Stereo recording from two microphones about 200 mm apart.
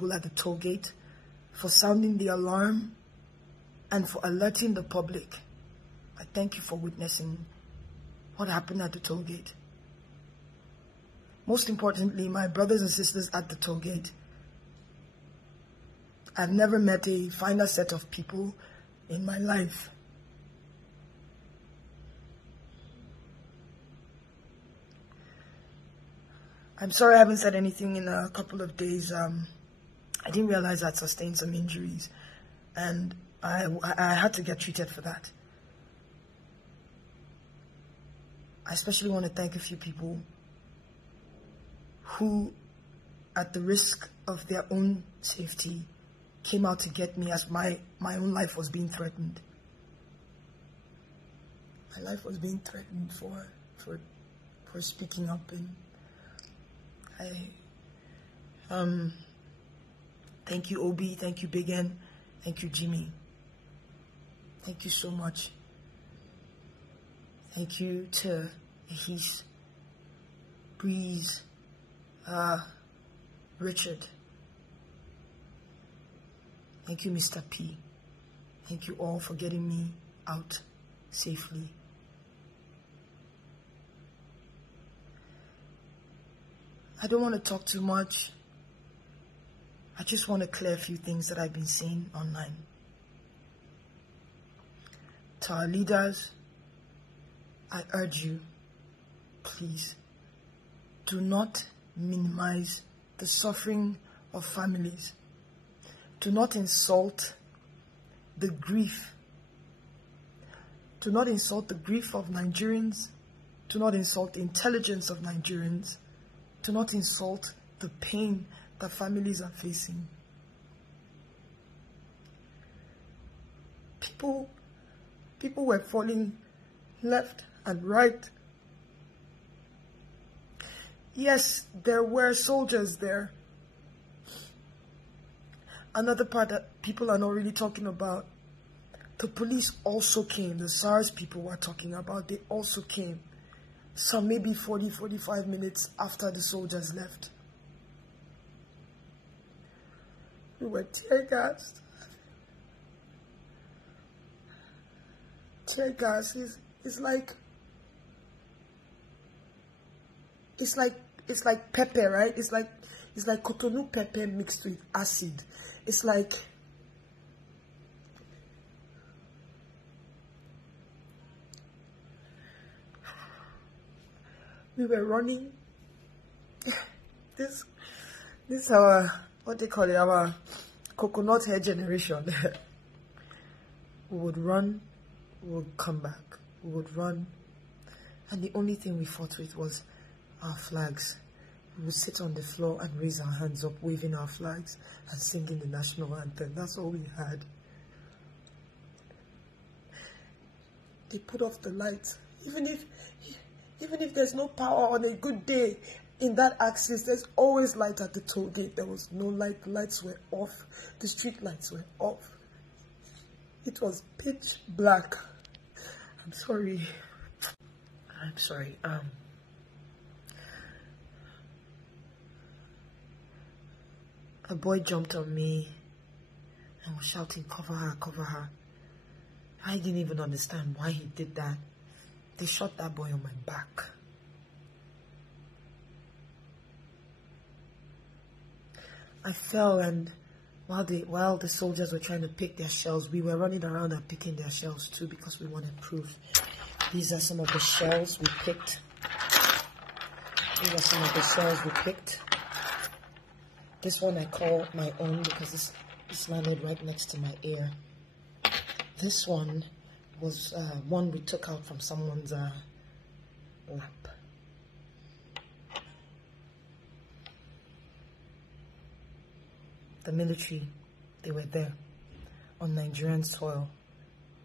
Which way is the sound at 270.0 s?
10° right (ahead or behind).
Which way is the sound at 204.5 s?
20° right (ahead or behind).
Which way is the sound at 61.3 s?
15° right (ahead or behind).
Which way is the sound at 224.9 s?
10° right (ahead or behind).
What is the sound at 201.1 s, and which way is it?
Speech, 15° right (ahead or behind).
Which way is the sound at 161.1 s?
20° right (ahead or behind).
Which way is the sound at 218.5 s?
5° right (ahead or behind).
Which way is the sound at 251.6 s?
15° left (ahead or behind).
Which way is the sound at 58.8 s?
15° right (ahead or behind).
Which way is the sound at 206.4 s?
25° right (ahead or behind).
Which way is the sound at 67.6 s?
20° right (ahead or behind).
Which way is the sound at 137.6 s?
5° right (ahead or behind).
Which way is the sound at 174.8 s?
10° right (ahead or behind).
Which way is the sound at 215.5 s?
10° right (ahead or behind).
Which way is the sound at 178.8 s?
15° right (ahead or behind).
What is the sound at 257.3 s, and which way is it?
Speech, 20° right (ahead or behind).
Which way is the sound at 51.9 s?
15° right (ahead or behind).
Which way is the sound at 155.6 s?
20° right (ahead or behind).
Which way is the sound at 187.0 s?
5° right (ahead or behind).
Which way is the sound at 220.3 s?
10° right (ahead or behind).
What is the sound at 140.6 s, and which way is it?
Speech, 15° right (ahead or behind).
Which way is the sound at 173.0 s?
15° right (ahead or behind).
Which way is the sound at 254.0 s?
45° right (ahead or behind).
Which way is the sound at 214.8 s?
20° right (ahead or behind).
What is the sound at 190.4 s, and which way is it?
Speech, 15° right (ahead or behind).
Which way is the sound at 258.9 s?
20° right (ahead or behind).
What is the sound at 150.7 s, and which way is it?
Speech, 15° right (ahead or behind).